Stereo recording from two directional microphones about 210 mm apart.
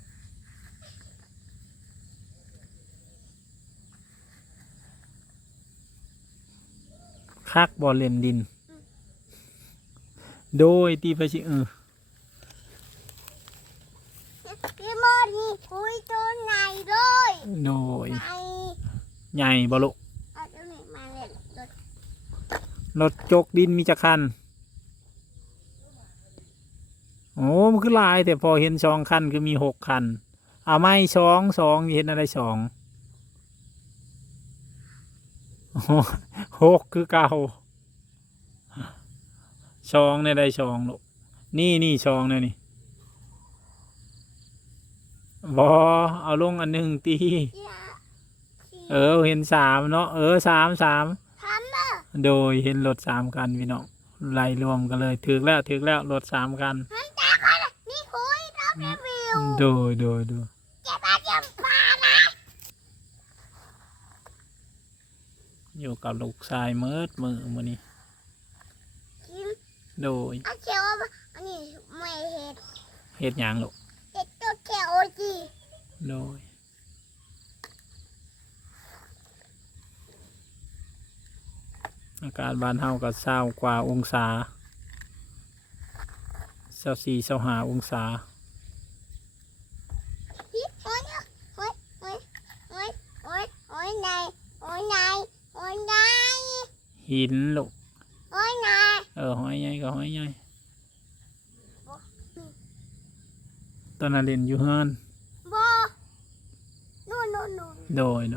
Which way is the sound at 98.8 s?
5° left (ahead or behind).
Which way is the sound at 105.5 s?
5° left (ahead or behind).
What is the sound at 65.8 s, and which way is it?
Speech, centre (ahead or behind).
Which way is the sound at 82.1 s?
5° left (ahead or behind).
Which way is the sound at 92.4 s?
20° left (ahead or behind).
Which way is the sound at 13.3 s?
25° right (ahead or behind).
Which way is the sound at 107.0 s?
10° left (ahead or behind).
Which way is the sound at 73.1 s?
Centre (ahead or behind).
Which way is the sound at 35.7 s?
15° left (ahead or behind).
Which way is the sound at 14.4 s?
15° left (ahead or behind).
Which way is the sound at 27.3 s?
15° left (ahead or behind).